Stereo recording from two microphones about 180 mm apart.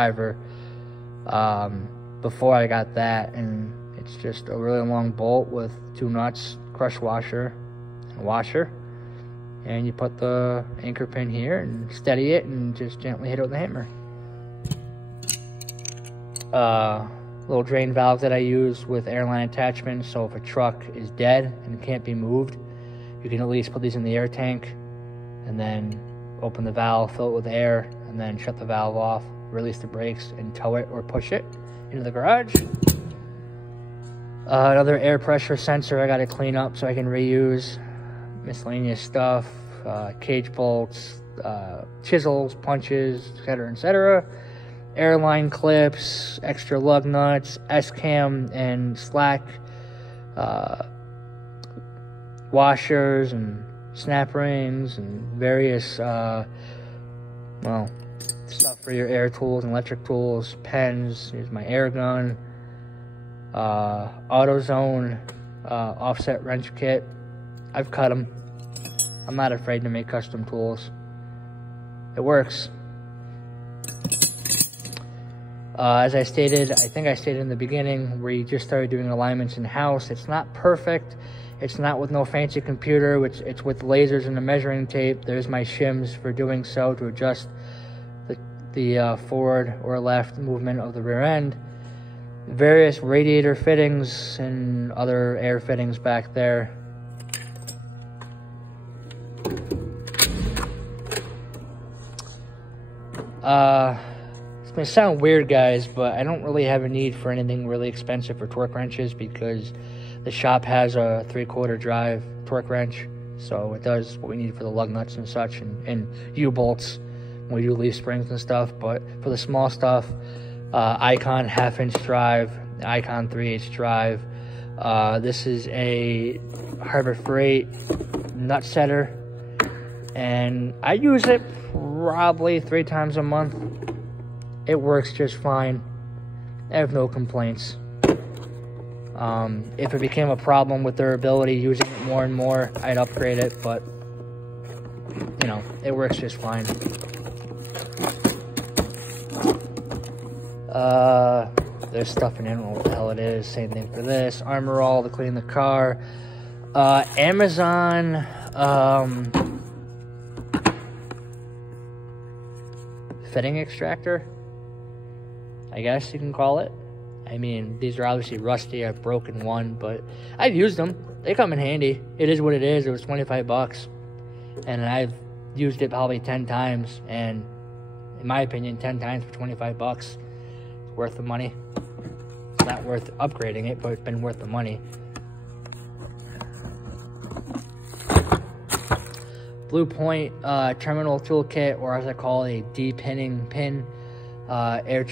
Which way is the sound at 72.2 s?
5° right (ahead or behind).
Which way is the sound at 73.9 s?
10° right (ahead or behind).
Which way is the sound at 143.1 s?
10° left (ahead or behind).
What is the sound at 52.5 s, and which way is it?
Speech, centre (ahead or behind).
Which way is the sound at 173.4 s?
Centre (ahead or behind).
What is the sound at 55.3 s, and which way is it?
Speech, 20° left (ahead or behind).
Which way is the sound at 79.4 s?
20° left (ahead or behind).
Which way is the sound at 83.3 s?
25° left (ahead or behind).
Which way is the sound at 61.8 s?
5° right (ahead or behind).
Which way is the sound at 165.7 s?
Centre (ahead or behind).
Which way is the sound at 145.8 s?
Centre (ahead or behind).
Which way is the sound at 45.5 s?
20° left (ahead or behind).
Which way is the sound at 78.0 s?
20° left (ahead or behind).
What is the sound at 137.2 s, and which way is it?
Speech, 25° left (ahead or behind).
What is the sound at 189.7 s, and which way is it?
Speech, centre (ahead or behind).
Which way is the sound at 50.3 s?
Centre (ahead or behind).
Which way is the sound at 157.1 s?
10° right (ahead or behind).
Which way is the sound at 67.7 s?
Centre (ahead or behind).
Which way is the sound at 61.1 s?
20° left (ahead or behind).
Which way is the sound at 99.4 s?
10° right (ahead or behind).